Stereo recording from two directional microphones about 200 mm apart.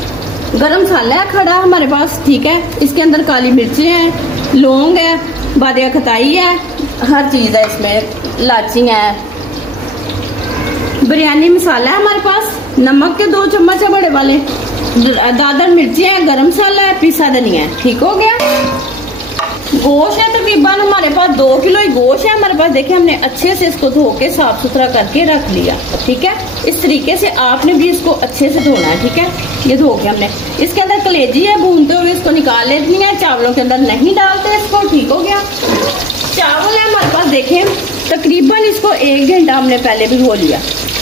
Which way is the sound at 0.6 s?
20° left (ahead or behind).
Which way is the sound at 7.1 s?
15° left (ahead or behind).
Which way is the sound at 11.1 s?
10° left (ahead or behind).